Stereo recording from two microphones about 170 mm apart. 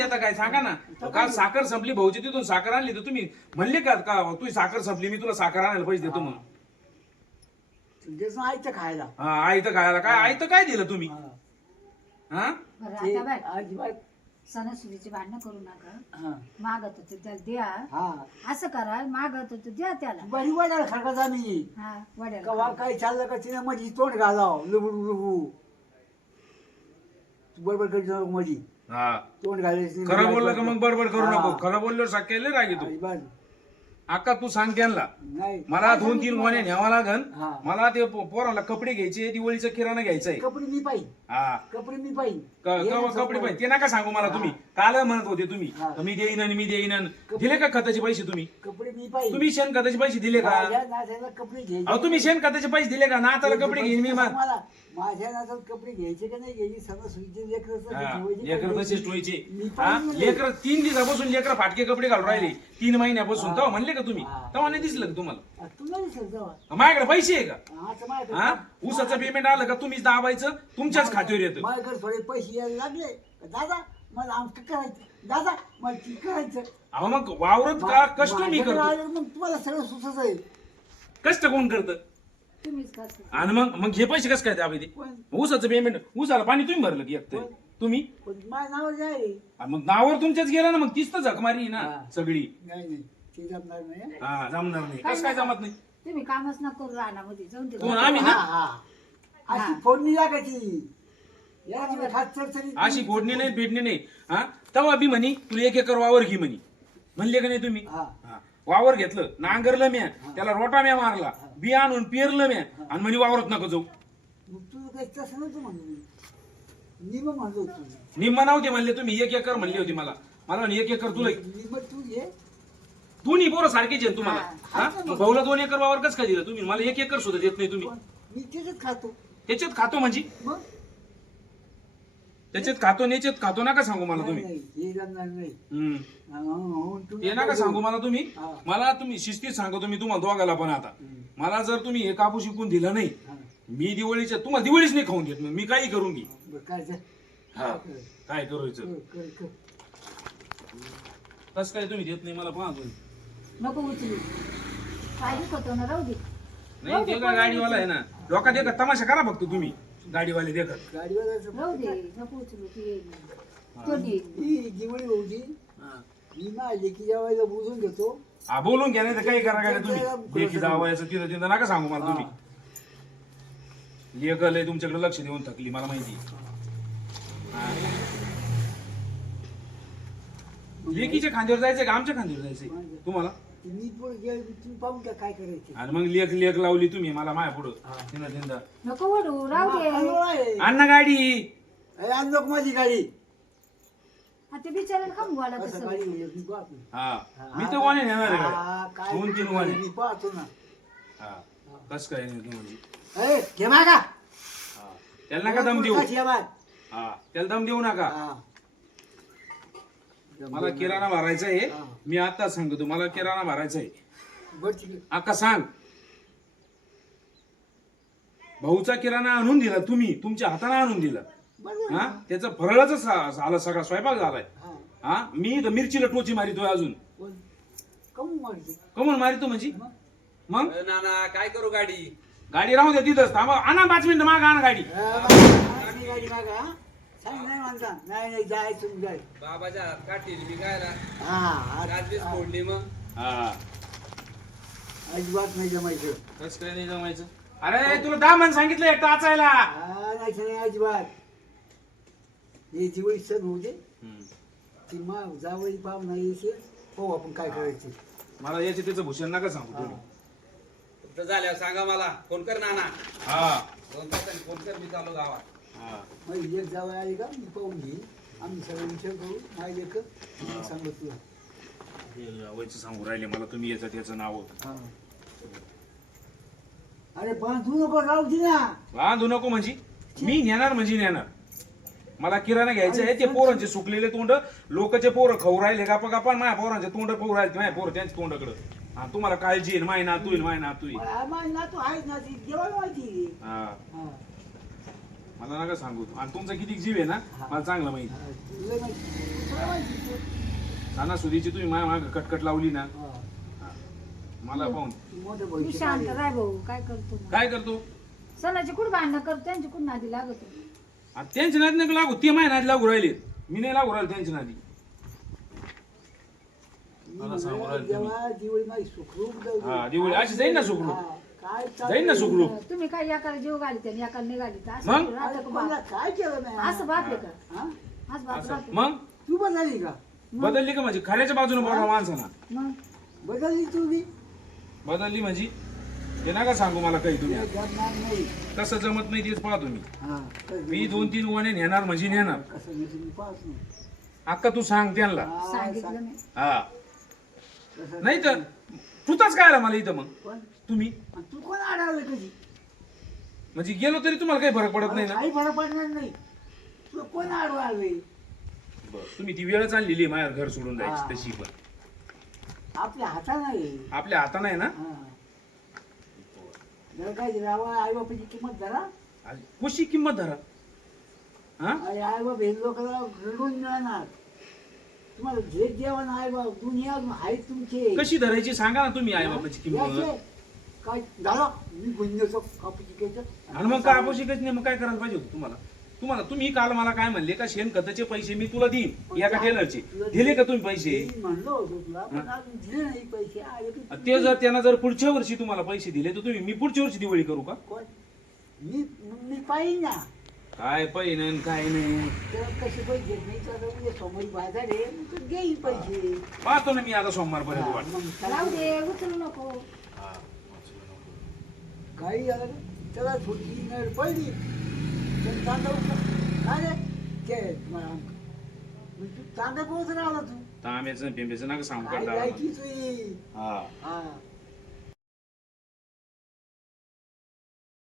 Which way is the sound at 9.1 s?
Centre (ahead or behind).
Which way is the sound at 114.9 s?
20° right (ahead or behind).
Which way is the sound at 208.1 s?
10° right (ahead or behind).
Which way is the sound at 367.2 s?
15° right (ahead or behind).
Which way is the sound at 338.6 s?
5° right (ahead or behind).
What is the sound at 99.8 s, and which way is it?
Speech, 20° right (ahead or behind).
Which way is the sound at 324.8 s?
10° right (ahead or behind).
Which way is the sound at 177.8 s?
85° right.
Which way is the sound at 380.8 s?
20° right (ahead or behind).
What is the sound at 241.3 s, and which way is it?
A man's voice, 20° right (ahead or behind).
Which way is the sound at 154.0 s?
60° right (ahead or behind).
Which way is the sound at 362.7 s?
20° right (ahead or behind).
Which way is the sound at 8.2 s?
15° right (ahead or behind).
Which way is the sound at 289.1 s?
Centre (ahead or behind).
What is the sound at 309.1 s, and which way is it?
A man's voice, 5° left (ahead or behind).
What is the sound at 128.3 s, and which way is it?
A man's voice, 15° right (ahead or behind).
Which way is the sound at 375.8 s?
15° right (ahead or behind).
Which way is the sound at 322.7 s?
10° left (ahead or behind).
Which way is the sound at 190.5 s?
5° left (ahead or behind).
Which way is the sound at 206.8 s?
Centre (ahead or behind).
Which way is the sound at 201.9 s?
Centre (ahead or behind).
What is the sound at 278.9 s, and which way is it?
A man's voice, 5° right (ahead or behind).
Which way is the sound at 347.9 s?
10° right (ahead or behind).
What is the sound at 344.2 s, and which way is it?
A man's voice, 5° right (ahead or behind).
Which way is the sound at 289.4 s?
10° right (ahead or behind).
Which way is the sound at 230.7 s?
80° right.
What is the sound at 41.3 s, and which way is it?
A man's voice, 5° right (ahead or behind).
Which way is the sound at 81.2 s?
Centre (ahead or behind).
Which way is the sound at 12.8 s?
5° left (ahead or behind).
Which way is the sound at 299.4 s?
90° right.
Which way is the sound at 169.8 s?
20° right (ahead or behind).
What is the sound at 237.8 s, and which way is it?
A man's voice, 20° right (ahead or behind).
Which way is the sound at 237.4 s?
25° right (ahead or behind).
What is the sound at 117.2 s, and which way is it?
Speech, 25° right (ahead or behind).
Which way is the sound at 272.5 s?
5° right (ahead or behind).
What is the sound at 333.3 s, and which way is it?
A man's voice, 20° right (ahead or behind).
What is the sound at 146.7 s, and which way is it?
Speech, 20° right (ahead or behind).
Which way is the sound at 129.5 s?
Centre (ahead or behind).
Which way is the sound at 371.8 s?
20° right (ahead or behind).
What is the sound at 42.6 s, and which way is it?
A man's voice, centre (ahead or behind).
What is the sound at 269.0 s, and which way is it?
A man's voice, 20° right (ahead or behind).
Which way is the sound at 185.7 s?
Centre (ahead or behind).